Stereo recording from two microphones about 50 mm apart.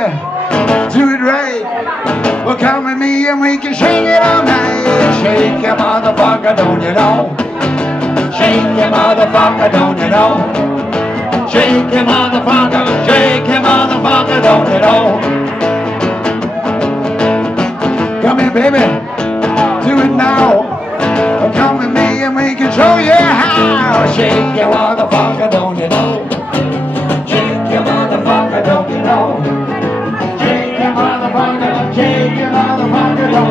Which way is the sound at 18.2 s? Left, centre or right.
Left.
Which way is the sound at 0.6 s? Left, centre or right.
Centre.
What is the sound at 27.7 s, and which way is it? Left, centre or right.
Music, left.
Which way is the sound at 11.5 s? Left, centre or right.
Centre.